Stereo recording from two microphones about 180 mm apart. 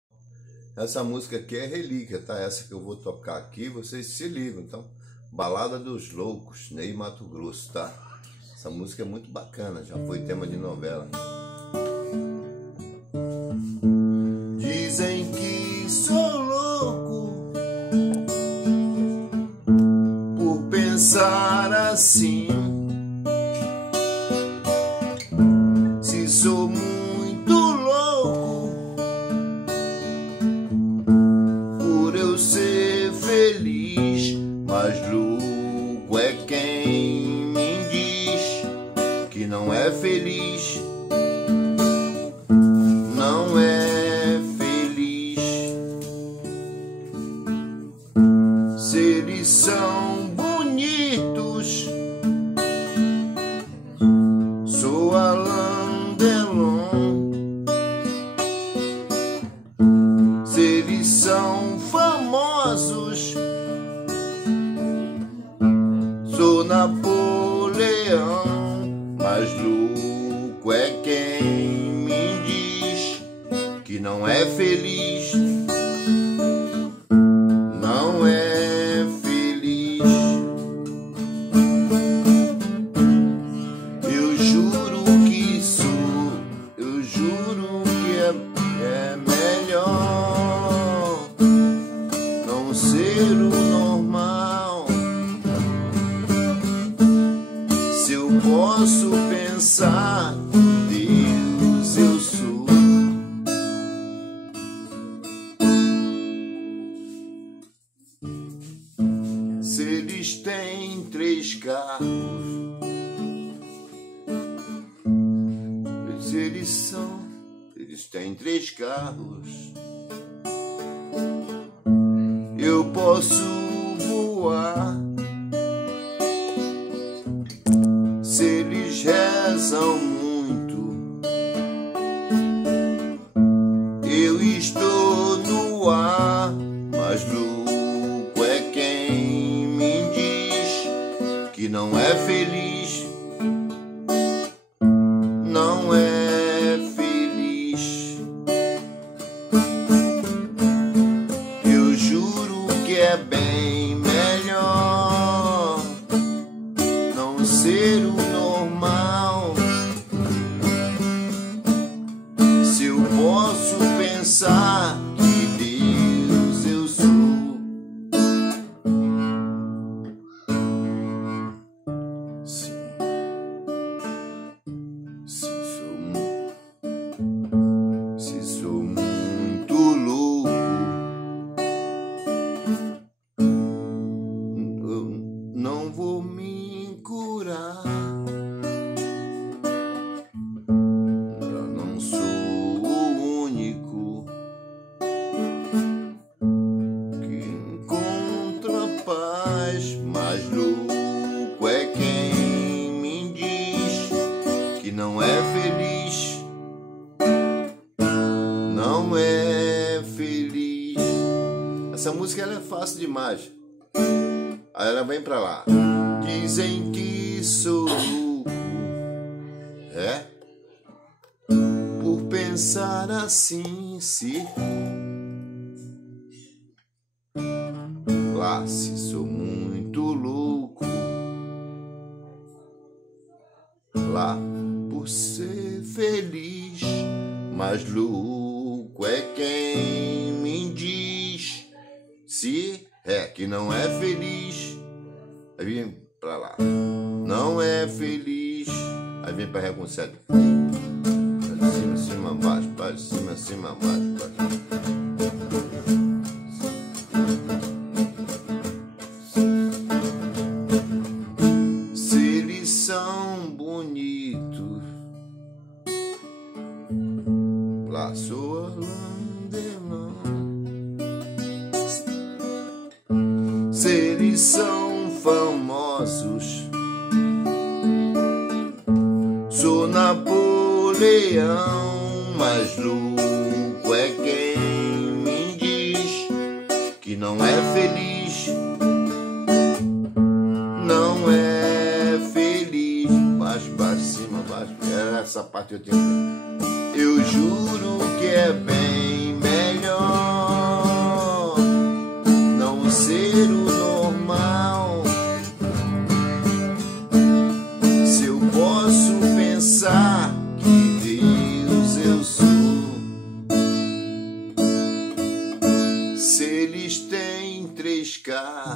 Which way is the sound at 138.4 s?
5° left (ahead or behind).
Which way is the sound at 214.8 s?
Centre (ahead or behind).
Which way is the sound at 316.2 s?
5° left (ahead or behind).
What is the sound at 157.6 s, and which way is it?
Music, 5° left (ahead or behind).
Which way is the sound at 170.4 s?
20° left (ahead or behind).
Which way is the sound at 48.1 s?
20° left (ahead or behind).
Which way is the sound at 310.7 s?
25° left (ahead or behind).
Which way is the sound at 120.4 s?
25° left (ahead or behind).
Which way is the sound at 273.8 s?
Centre (ahead or behind).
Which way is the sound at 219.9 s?
Centre (ahead or behind).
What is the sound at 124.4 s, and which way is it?
Speech, 5° left (ahead or behind).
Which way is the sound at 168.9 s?
15° left (ahead or behind).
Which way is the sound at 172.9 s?
20° left (ahead or behind).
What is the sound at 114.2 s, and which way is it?
Guitar, 20° left (ahead or behind).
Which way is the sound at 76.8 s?
25° left (ahead or behind).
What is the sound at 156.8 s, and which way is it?
Music, 30° left (ahead or behind).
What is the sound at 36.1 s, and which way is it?
Music, 5° left (ahead or behind).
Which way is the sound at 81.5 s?
25° left (ahead or behind).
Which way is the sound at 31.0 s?
20° left (ahead or behind).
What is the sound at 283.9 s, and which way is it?
Music, 5° left (ahead or behind).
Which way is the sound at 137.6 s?
20° left (ahead or behind).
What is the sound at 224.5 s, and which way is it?
Speech, 25° left (ahead or behind).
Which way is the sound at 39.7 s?
5° left (ahead or behind).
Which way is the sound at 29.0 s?
25° left (ahead or behind).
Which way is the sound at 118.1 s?
5° left (ahead or behind).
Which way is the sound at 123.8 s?
25° left (ahead or behind).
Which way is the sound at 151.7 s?
Centre (ahead or behind).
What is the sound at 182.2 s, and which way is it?
Guitar, 20° left (ahead or behind).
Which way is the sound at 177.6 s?
10° left (ahead or behind).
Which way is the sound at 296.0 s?
25° left (ahead or behind).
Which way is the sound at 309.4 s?
5° left (ahead or behind).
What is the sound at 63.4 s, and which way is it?
Music, 30° left (ahead or behind).